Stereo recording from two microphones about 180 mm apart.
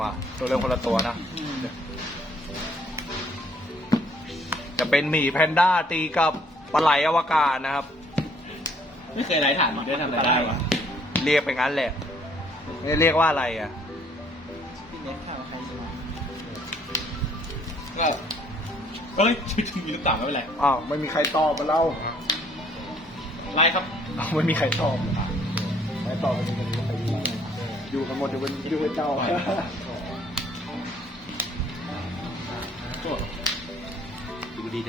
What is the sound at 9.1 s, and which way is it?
Speech, 35° left (ahead or behind).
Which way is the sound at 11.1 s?
Centre (ahead or behind).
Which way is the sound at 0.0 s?
Centre (ahead or behind).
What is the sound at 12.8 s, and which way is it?
A man's voice, 15° left (ahead or behind).